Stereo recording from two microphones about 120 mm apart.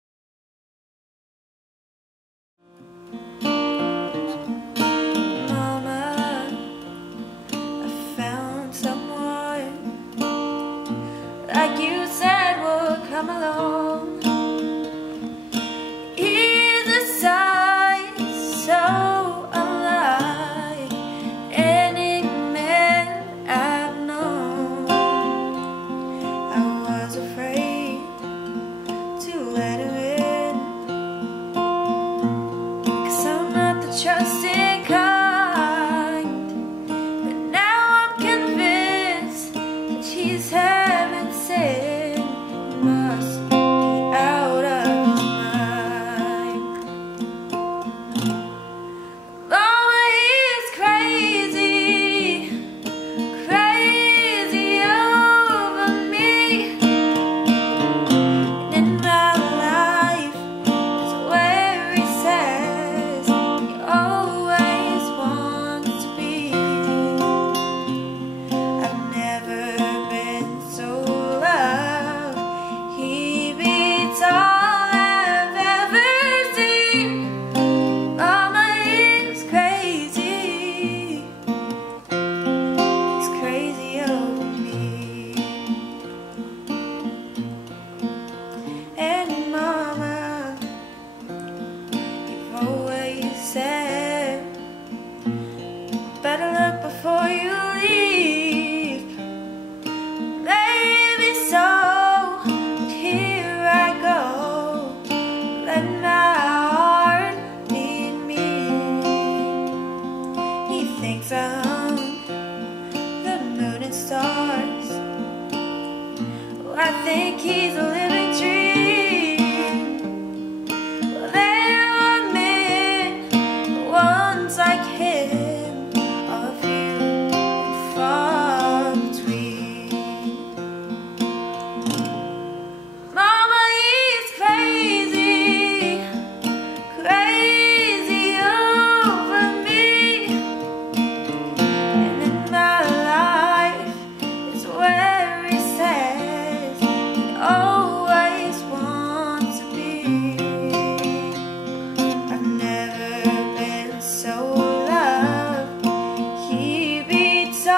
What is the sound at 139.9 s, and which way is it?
Music, 10° right (ahead or behind).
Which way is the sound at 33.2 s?
5° right (ahead or behind).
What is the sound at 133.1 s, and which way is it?
Female singing, 10° right (ahead or behind).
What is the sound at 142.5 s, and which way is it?
Music, 5° right (ahead or behind).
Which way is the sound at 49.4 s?
5° right (ahead or behind).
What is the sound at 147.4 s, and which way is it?
Music, 5° right (ahead or behind).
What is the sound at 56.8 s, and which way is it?
Music, 50° right (ahead or behind).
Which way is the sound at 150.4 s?
65° right (ahead or behind).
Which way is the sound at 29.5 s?
5° right (ahead or behind).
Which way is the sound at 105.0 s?
60° right (ahead or behind).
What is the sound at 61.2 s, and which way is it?
Music, 5° right (ahead or behind).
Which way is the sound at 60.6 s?
55° right (ahead or behind).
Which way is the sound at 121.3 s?
5° right (ahead or behind).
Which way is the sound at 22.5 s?
Centre (ahead or behind).